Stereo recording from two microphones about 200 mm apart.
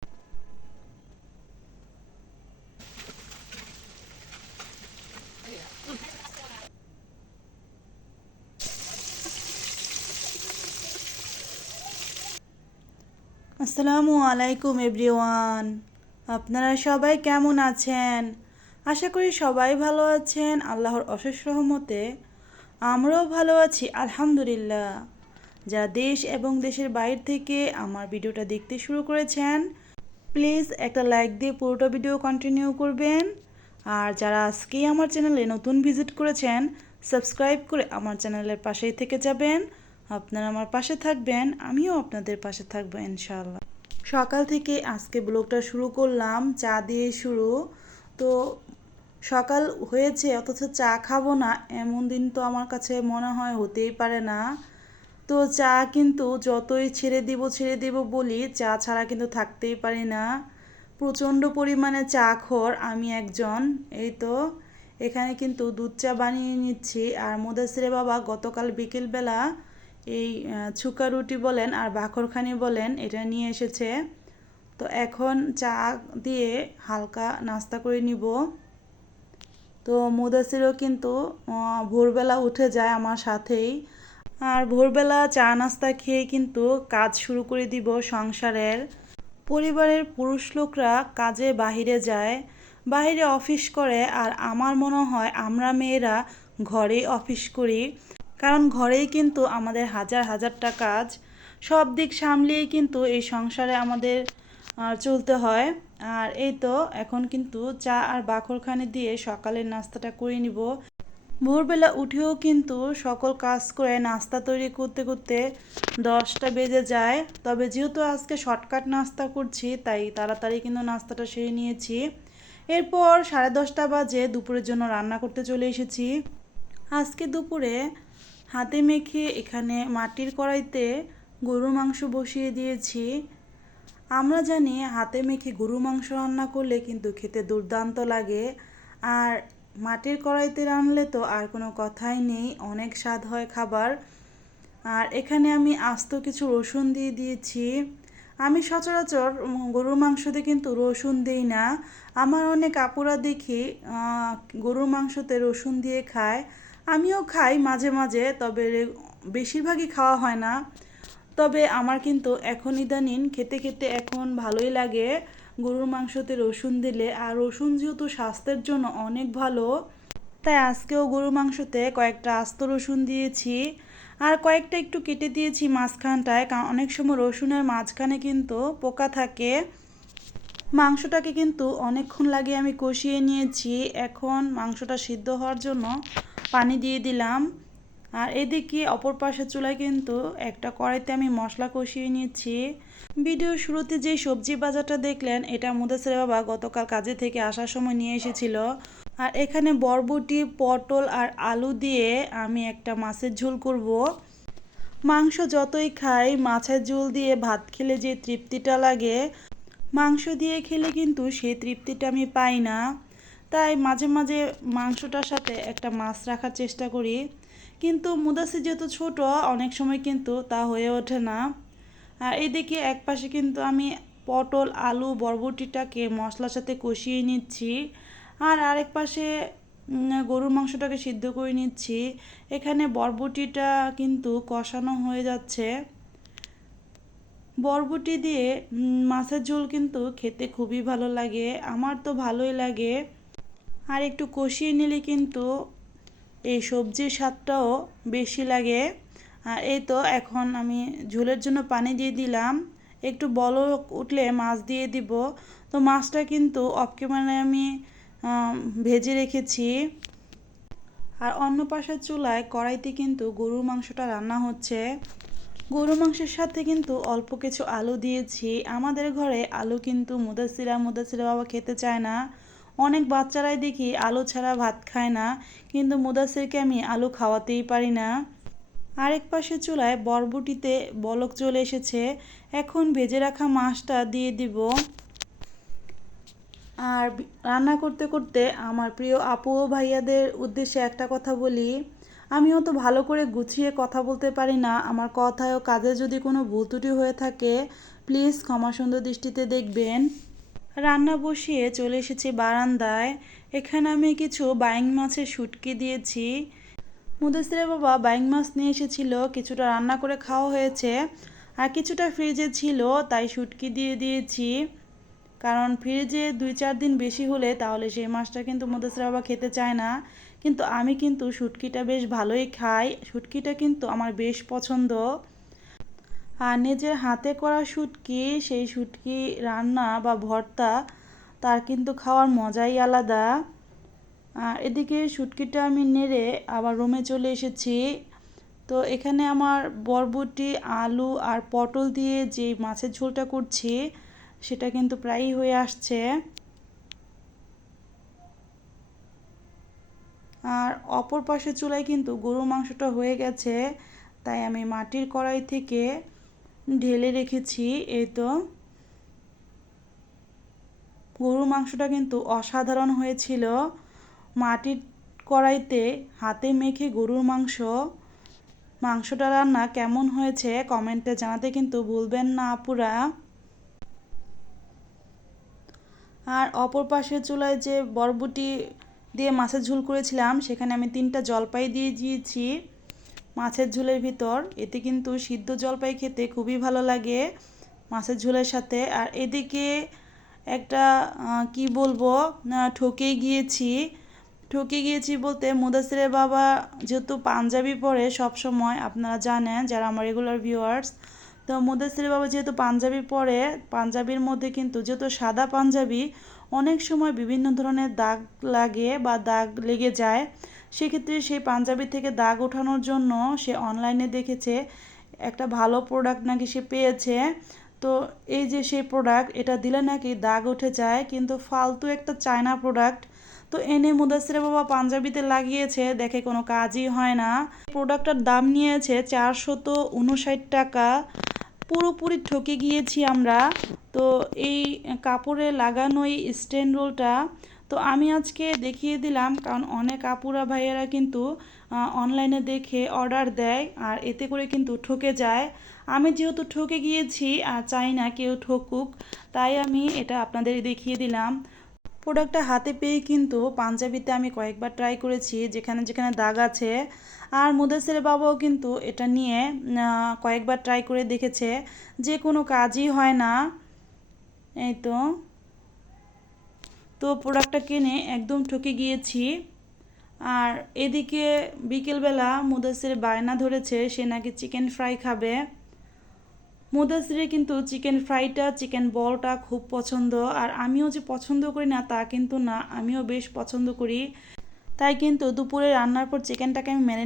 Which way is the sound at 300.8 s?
5° left (ahead or behind).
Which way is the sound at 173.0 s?
10° right (ahead or behind).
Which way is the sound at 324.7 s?
5° left (ahead or behind).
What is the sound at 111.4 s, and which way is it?
Speech, 10° left (ahead or behind).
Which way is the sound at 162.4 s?
10° left (ahead or behind).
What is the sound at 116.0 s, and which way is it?
A woman's voice, 5° right (ahead or behind).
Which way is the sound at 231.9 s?
Centre (ahead or behind).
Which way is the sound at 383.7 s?
5° left (ahead or behind).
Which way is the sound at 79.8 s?
15° left (ahead or behind).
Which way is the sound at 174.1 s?
5° left (ahead or behind).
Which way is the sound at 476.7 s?
5° left (ahead or behind).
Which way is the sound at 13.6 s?
5° left (ahead or behind).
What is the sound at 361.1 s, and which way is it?
Speech, 5° left (ahead or behind).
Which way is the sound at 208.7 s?
Centre (ahead or behind).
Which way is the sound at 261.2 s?
5° left (ahead or behind).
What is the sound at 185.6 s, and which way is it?
A woman's voice, centre (ahead or behind).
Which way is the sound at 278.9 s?
5° left (ahead or behind).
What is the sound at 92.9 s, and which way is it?
Speech, 10° left (ahead or behind).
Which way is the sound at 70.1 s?
10° left (ahead or behind).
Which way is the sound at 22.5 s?
5° left (ahead or behind).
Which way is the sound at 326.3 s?
5° left (ahead or behind).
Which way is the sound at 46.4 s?
15° left (ahead or behind).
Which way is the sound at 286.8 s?
15° left (ahead or behind).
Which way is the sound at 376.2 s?
Centre (ahead or behind).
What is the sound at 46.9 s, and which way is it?
A woman's voice, 15° left (ahead or behind).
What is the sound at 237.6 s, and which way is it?
Speech, centre (ahead or behind).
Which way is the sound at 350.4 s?
15° left (ahead or behind).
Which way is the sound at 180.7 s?
10° left (ahead or behind).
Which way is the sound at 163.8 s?
Centre (ahead or behind).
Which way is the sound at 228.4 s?
5° left (ahead or behind).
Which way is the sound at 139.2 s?
15° left (ahead or behind).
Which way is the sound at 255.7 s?
5° left (ahead or behind).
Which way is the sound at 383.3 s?
10° right (ahead or behind).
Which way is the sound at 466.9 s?
5° left (ahead or behind).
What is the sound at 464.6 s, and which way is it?
Speech, 10° left (ahead or behind).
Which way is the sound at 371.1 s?
Centre (ahead or behind).